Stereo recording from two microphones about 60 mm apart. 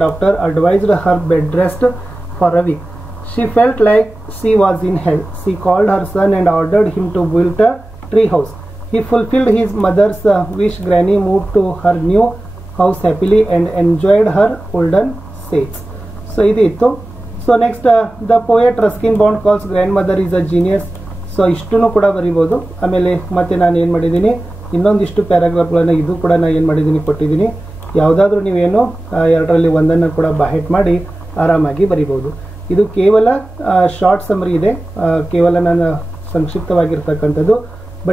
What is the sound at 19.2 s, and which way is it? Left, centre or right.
A man's voice, centre.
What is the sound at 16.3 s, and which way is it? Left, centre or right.
Speech, centre.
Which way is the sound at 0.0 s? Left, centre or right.
Centre.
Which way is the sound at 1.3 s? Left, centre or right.
Left.